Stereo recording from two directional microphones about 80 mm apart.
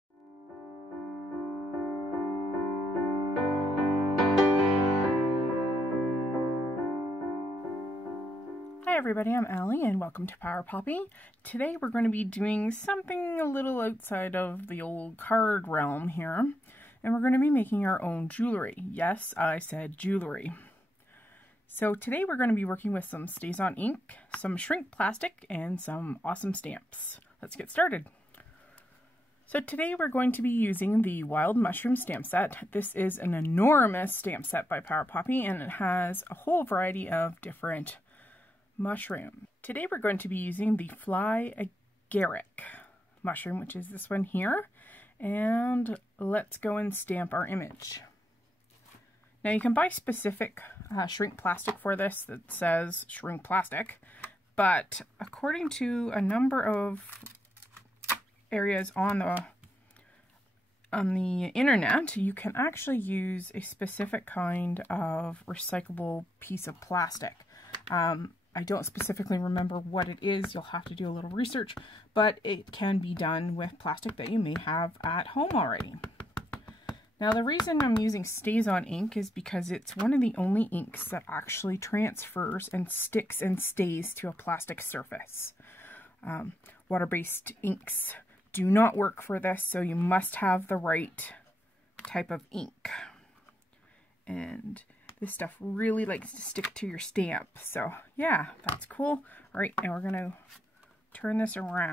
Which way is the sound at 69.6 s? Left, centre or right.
Left.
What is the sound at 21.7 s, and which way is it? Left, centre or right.
Speech, left.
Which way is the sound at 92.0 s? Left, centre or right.
Centre.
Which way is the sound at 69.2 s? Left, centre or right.
Left.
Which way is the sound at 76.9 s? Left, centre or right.
Left.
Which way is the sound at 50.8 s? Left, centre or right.
Left.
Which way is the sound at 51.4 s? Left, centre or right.
Left.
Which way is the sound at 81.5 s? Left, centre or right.
Left.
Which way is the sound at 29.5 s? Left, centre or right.
Centre.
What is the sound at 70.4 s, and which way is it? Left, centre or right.
Speech, left.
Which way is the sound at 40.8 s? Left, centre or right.
Left.